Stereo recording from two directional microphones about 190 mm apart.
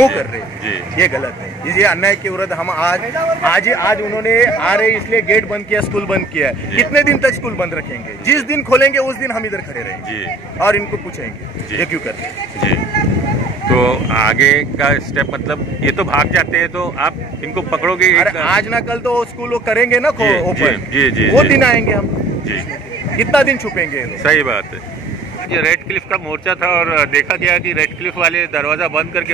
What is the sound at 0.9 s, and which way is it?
Speech, 15° left (ahead or behind).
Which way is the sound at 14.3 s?
75° left (ahead or behind).